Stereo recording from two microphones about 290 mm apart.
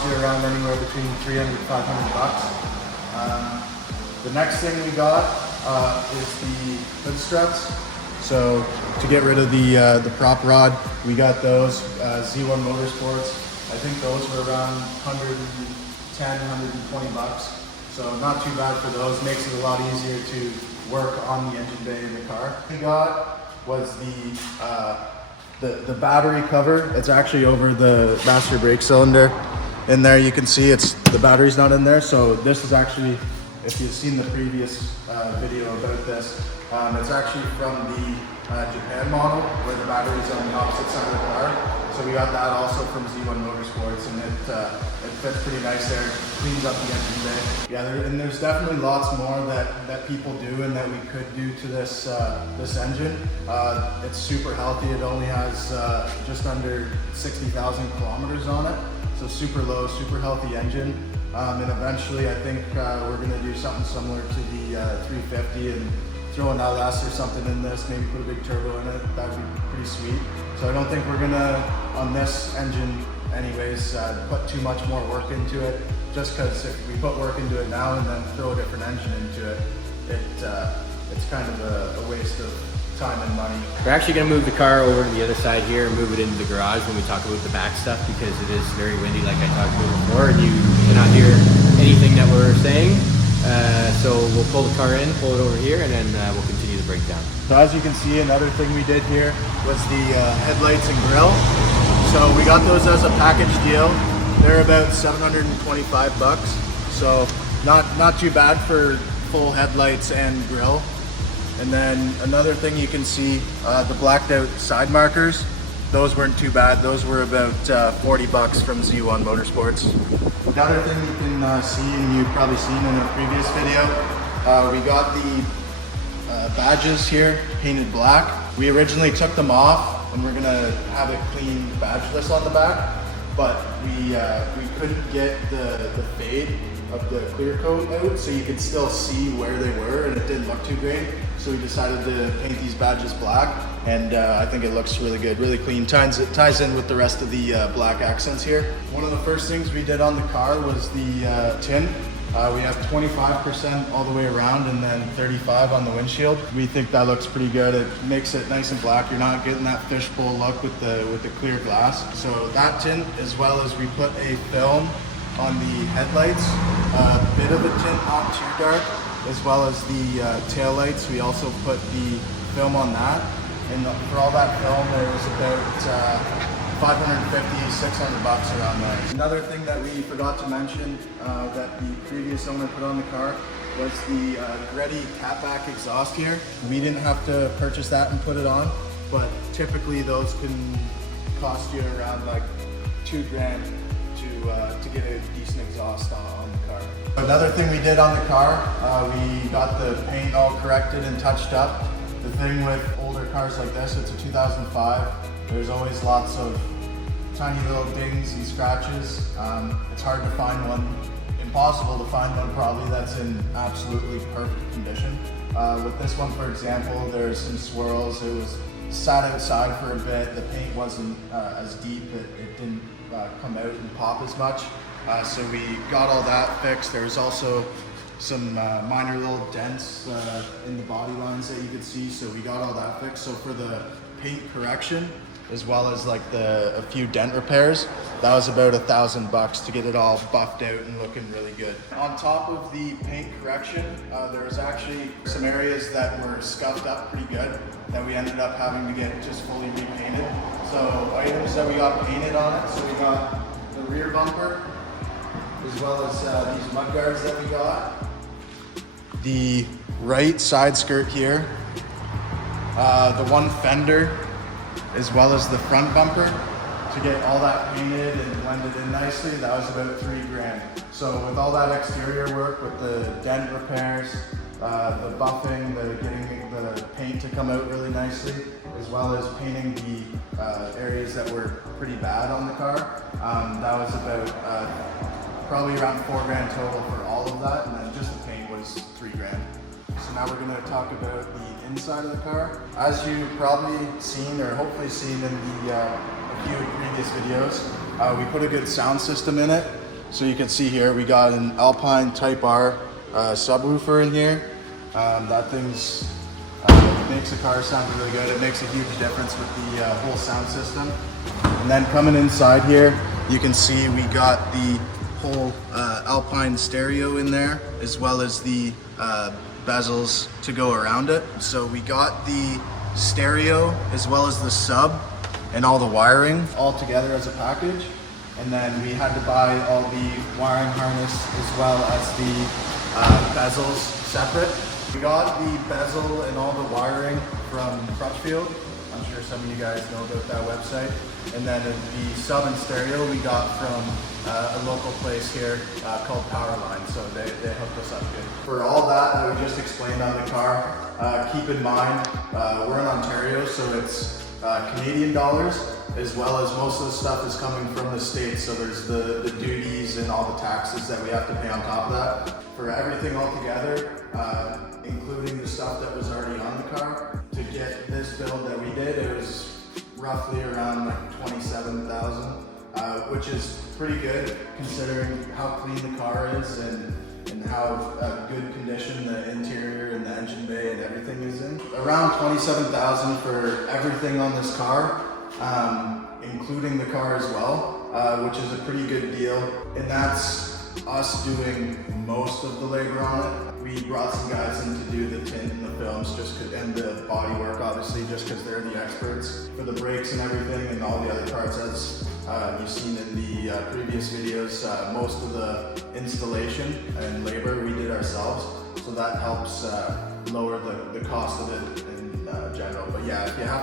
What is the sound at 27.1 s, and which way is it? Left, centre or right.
Speech, left.